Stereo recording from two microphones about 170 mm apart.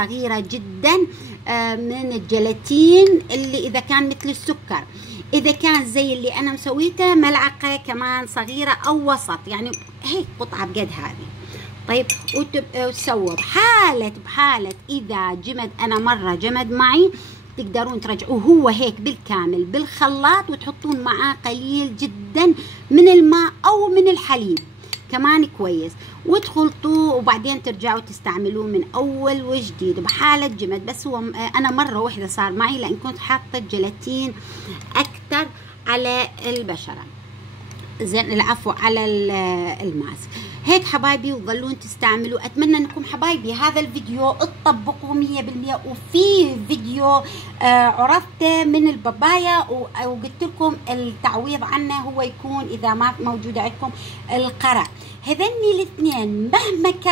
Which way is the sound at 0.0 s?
20° right (ahead or behind).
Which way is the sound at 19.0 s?
20° right (ahead or behind).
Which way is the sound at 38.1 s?
20° right (ahead or behind).